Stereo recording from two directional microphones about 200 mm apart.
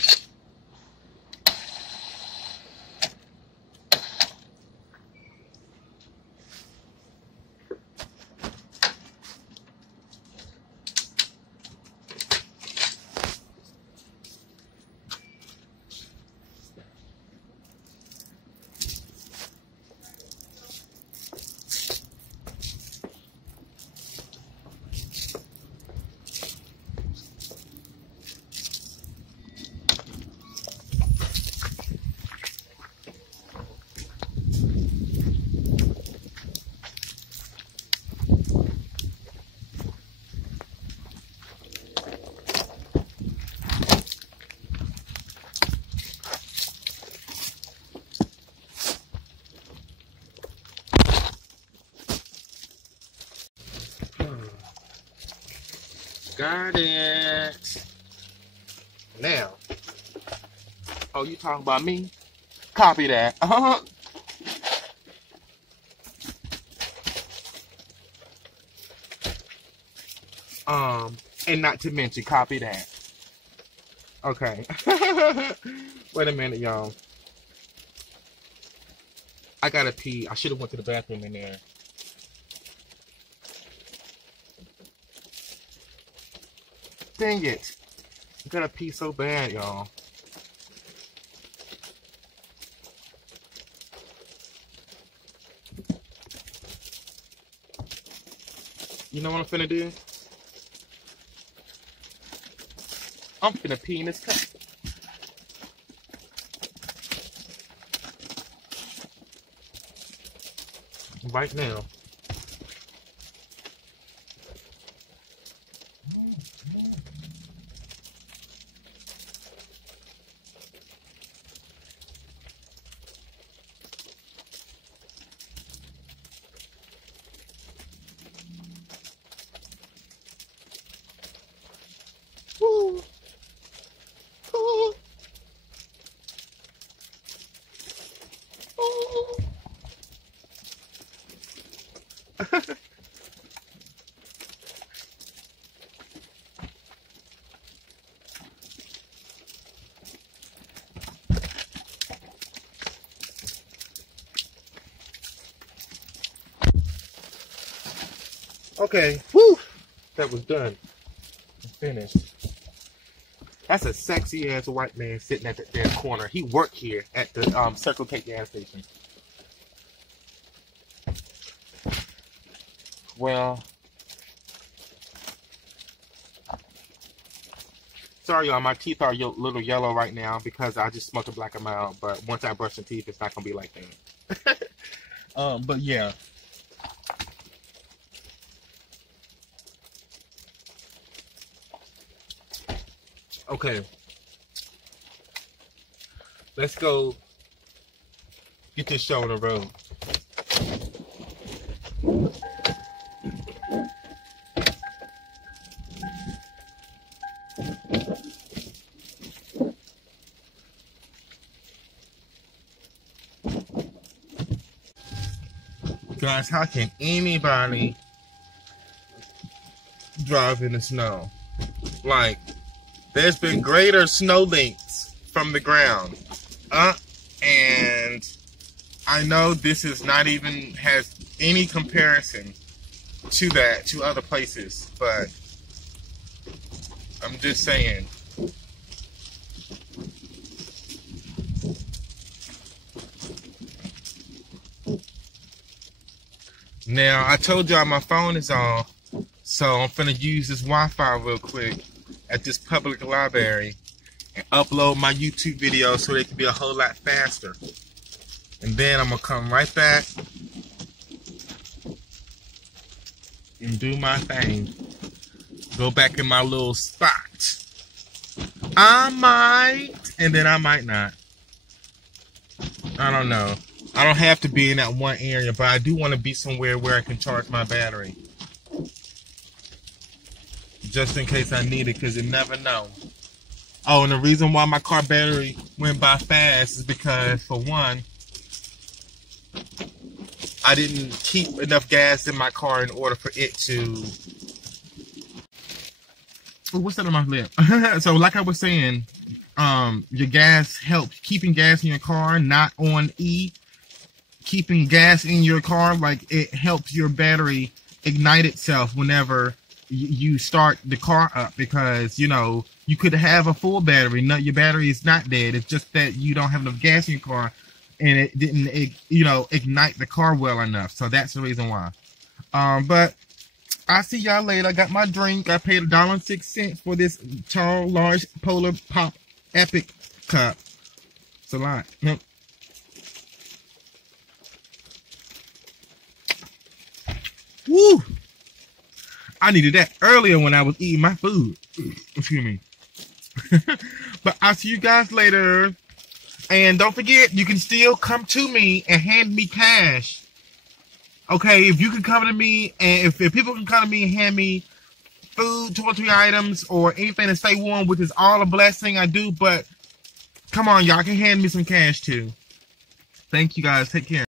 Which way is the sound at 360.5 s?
Centre (ahead or behind).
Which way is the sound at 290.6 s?
10° left (ahead or behind).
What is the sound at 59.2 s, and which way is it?
Speech, 10° left (ahead or behind).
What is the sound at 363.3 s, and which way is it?
Speech, centre (ahead or behind).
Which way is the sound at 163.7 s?
10° left (ahead or behind).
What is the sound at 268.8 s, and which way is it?
Speech, centre (ahead or behind).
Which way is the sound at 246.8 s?
5° left (ahead or behind).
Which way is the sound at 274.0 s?
Centre (ahead or behind).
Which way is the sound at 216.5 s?
5° left (ahead or behind).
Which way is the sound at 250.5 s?
Centre (ahead or behind).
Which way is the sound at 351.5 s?
5° left (ahead or behind).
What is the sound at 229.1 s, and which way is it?
A man's voice, 10° left (ahead or behind).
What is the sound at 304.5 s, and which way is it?
Speech, centre (ahead or behind).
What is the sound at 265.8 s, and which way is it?
Speech, 5° left (ahead or behind).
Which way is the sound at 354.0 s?
5° left (ahead or behind).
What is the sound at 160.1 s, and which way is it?
Speech, 15° left (ahead or behind).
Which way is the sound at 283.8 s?
15° left (ahead or behind).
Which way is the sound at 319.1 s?
Centre (ahead or behind).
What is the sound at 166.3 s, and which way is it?
Speech, 5° left (ahead or behind).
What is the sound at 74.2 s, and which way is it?
Speech, 10° left (ahead or behind).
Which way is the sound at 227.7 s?
5° left (ahead or behind).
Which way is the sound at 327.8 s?
50° left (ahead or behind).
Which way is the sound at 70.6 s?
5° left (ahead or behind).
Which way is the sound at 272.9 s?
Centre (ahead or behind).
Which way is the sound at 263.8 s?
5° left (ahead or behind).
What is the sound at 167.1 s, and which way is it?
Speech, 15° left (ahead or behind).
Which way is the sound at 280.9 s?
5° left (ahead or behind).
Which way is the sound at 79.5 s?
5° left (ahead or behind).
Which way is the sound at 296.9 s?
5° left (ahead or behind).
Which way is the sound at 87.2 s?
5° left (ahead or behind).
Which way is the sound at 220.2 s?
10° right (ahead or behind).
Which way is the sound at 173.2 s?
Centre (ahead or behind).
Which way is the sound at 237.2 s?
10° left (ahead or behind).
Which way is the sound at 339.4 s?
Centre (ahead or behind).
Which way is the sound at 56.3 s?
5° left (ahead or behind).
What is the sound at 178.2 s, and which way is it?
Speech, 10° left (ahead or behind).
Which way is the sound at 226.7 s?
5° right (ahead or behind).